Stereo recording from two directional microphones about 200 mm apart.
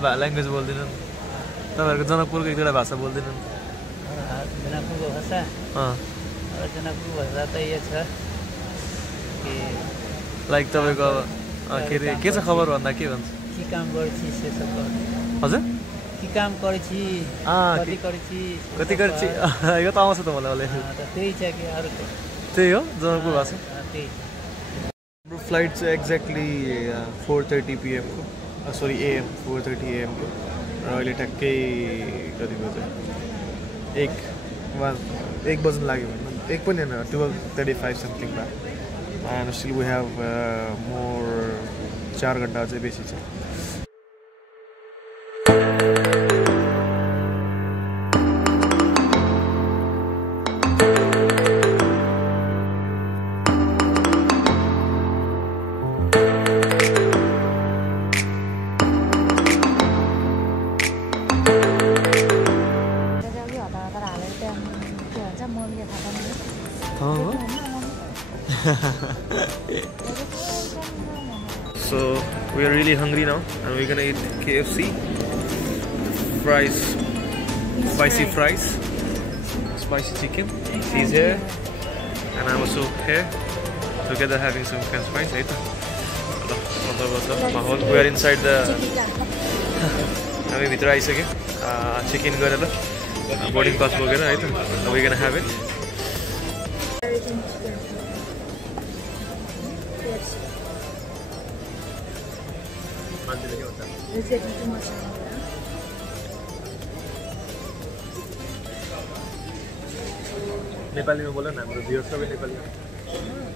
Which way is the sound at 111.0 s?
5° right (ahead or behind).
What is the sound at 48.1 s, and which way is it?
Music, centre (ahead or behind).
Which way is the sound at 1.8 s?
10° right (ahead or behind).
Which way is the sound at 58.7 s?
Centre (ahead or behind).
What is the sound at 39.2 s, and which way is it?
Speech, centre (ahead or behind).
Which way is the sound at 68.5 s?
20° left (ahead or behind).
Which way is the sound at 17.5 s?
15° right (ahead or behind).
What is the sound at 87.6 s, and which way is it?
Speech, centre (ahead or behind).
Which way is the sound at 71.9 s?
5° left (ahead or behind).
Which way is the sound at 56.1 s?
Centre (ahead or behind).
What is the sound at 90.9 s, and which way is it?
Speech, centre (ahead or behind).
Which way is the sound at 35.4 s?
10° left (ahead or behind).